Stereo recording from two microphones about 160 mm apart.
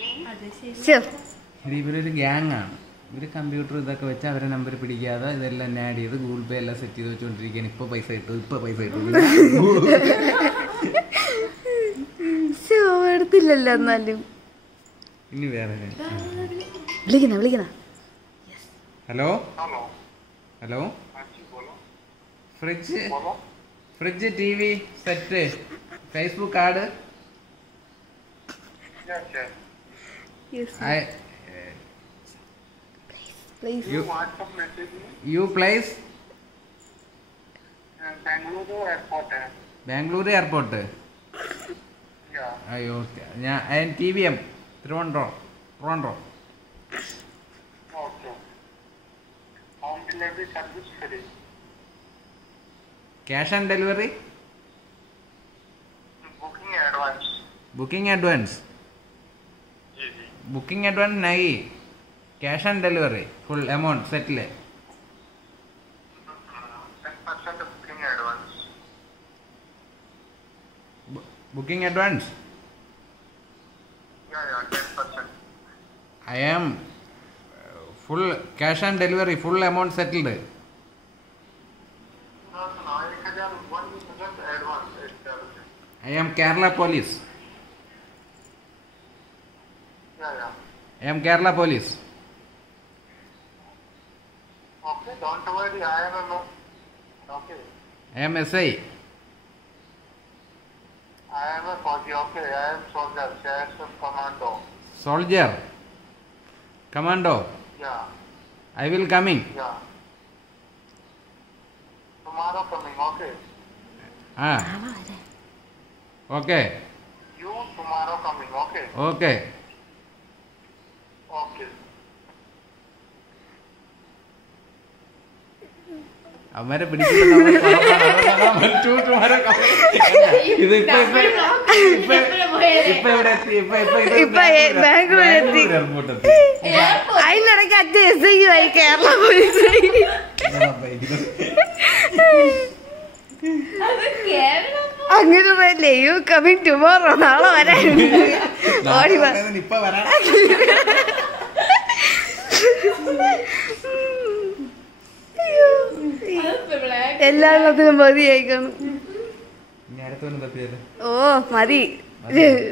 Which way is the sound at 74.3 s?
5° left (ahead or behind).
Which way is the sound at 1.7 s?
20° right (ahead or behind).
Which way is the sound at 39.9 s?
20° right (ahead or behind).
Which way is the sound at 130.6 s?
20° right (ahead or behind).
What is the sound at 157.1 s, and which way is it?
A woman's voice, 10° right (ahead or behind).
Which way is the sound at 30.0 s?
5° right (ahead or behind).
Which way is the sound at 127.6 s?
Centre (ahead or behind).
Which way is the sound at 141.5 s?
10° left (ahead or behind).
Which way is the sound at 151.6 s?
Centre (ahead or behind).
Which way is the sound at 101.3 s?
Centre (ahead or behind).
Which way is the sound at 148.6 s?
15° right (ahead or behind).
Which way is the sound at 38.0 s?
5° left (ahead or behind).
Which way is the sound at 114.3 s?
10° right (ahead or behind).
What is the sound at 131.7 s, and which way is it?
A woman's voice, 5° right (ahead or behind).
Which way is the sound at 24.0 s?
20° right (ahead or behind).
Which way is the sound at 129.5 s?
25° left (ahead or behind).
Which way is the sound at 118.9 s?
10° right (ahead or behind).